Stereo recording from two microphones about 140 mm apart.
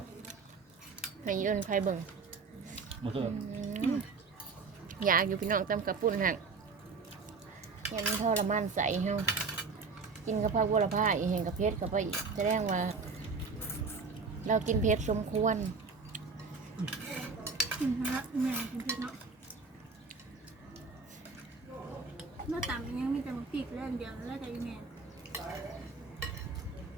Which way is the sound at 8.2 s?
60° right (ahead or behind).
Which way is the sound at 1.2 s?
65° right (ahead or behind).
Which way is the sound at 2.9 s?
40° right (ahead or behind).